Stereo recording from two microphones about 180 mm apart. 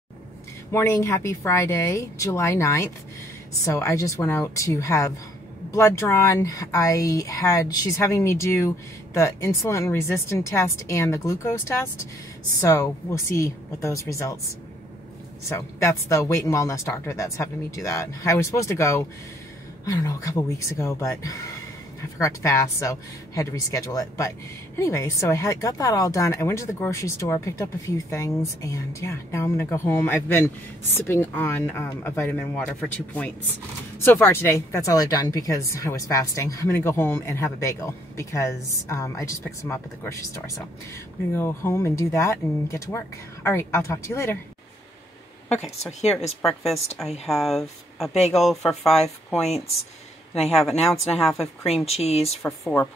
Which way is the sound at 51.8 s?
35° left (ahead or behind).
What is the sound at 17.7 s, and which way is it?
Speech, 15° left (ahead or behind).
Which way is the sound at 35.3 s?
15° left (ahead or behind).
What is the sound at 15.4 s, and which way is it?
Speech, 15° left (ahead or behind).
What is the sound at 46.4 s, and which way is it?
Speech, centre (ahead or behind).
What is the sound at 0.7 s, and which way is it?
Speech, 15° left (ahead or behind).